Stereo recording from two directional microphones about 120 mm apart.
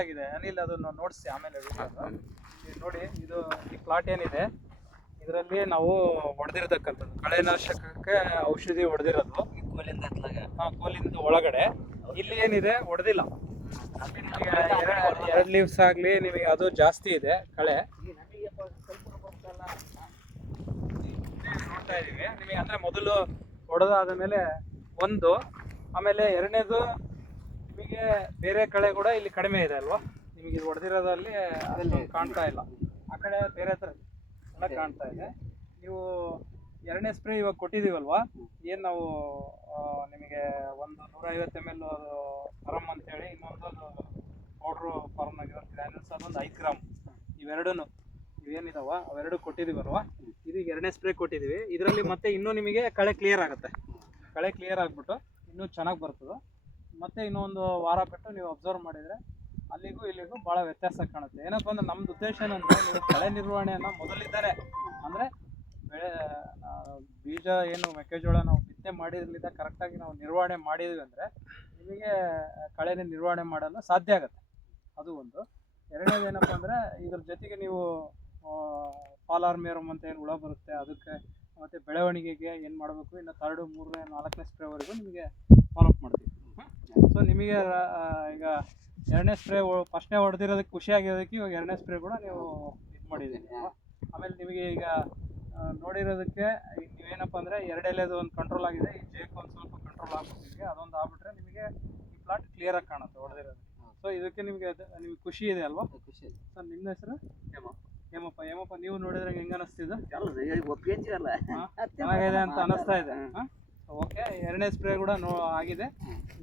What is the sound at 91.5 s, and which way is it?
Speech, 55° right (ahead or behind).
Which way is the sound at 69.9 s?
25° right (ahead or behind).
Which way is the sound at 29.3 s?
20° right (ahead or behind).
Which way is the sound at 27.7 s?
25° right (ahead or behind).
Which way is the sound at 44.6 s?
20° right (ahead or behind).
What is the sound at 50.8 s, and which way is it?
Speech, 15° left (ahead or behind).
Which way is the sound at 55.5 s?
20° right (ahead or behind).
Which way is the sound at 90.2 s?
60° right (ahead or behind).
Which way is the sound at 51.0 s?
Centre (ahead or behind).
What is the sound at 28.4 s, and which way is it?
Speech, 15° right (ahead or behind).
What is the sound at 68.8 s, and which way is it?
Speech, 30° right (ahead or behind).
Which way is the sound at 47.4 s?
25° right (ahead or behind).